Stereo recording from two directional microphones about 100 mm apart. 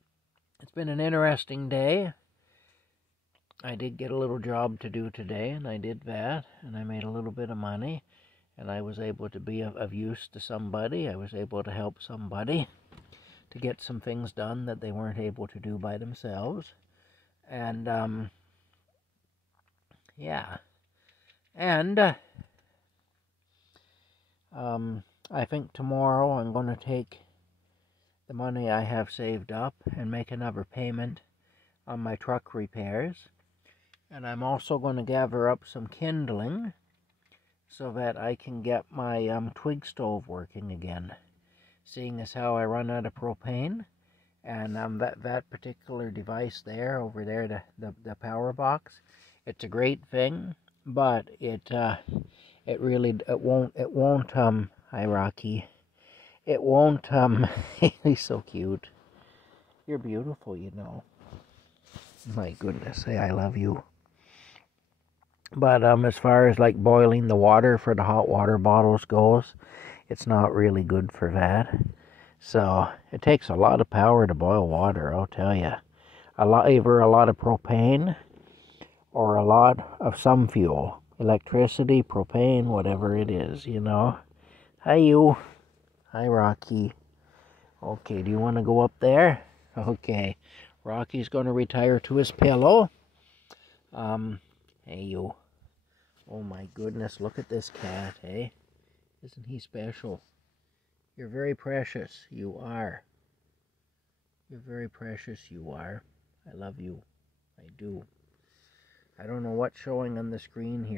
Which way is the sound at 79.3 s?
25° right (ahead or behind).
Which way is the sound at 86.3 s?
35° left (ahead or behind).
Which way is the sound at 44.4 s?
25° left (ahead or behind).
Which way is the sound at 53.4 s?
20° left (ahead or behind).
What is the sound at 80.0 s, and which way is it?
Speech, 20° right (ahead or behind).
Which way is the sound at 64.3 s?
10° left (ahead or behind).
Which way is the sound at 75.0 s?
20° right (ahead or behind).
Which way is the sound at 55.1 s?
15° left (ahead or behind).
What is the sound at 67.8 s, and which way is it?
Speech, 10° right (ahead or behind).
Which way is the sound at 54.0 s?
20° left (ahead or behind).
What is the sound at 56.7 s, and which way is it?
Speech, 5° left (ahead or behind).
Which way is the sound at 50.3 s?
10° left (ahead or behind).